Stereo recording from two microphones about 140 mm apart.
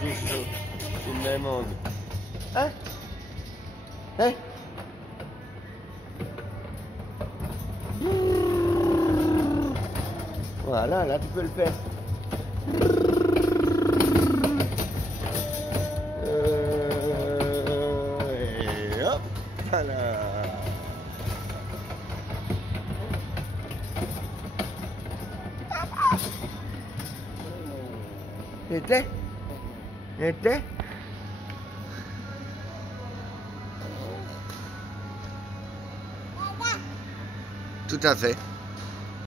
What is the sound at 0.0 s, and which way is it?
Music, 15° left (ahead or behind).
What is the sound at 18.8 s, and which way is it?
Music, 20° right (ahead or behind).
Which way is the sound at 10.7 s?
20° left (ahead or behind).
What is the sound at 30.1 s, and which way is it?
Speech, 10° left (ahead or behind).